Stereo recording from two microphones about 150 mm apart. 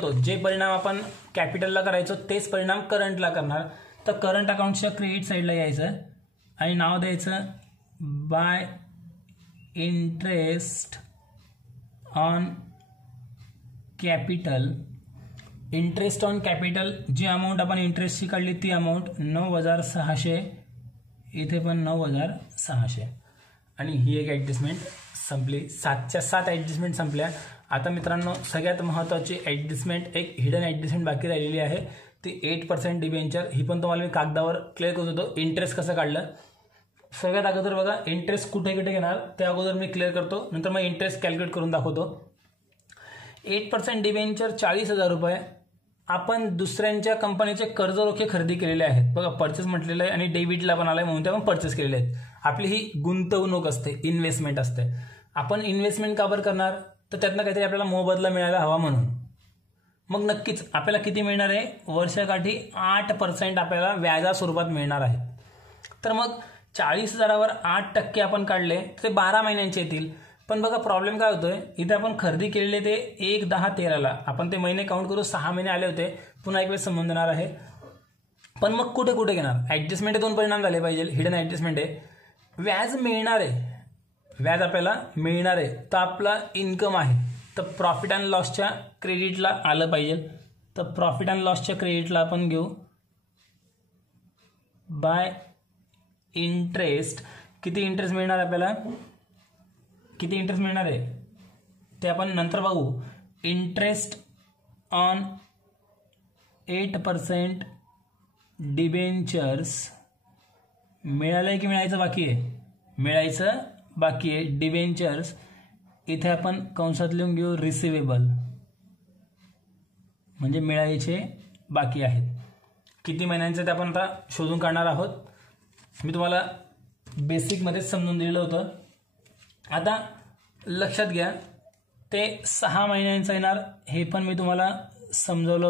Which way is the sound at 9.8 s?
75° left (ahead or behind).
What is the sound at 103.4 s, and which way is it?
Speech, 50° left (ahead or behind).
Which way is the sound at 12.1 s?
80° left.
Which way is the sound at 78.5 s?
30° left (ahead or behind).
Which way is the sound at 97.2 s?
Centre (ahead or behind).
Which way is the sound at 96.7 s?
20° left (ahead or behind).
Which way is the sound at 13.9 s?
80° left.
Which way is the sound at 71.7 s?
35° left (ahead or behind).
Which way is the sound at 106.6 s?
50° left (ahead or behind).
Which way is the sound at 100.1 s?
45° left (ahead or behind).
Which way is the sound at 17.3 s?
75° left (ahead or behind).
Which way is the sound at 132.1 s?
40° left (ahead or behind).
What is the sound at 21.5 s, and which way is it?
A man's voice, 70° left (ahead or behind).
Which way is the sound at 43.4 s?
35° left (ahead or behind).